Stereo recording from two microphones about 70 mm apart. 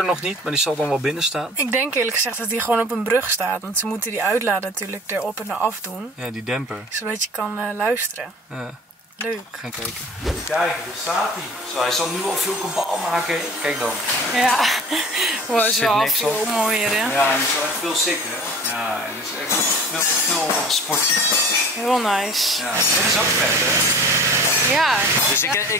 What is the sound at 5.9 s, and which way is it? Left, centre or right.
Speech, centre.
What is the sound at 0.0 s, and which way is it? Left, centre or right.
Speech, centre.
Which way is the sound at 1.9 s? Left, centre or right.
Right.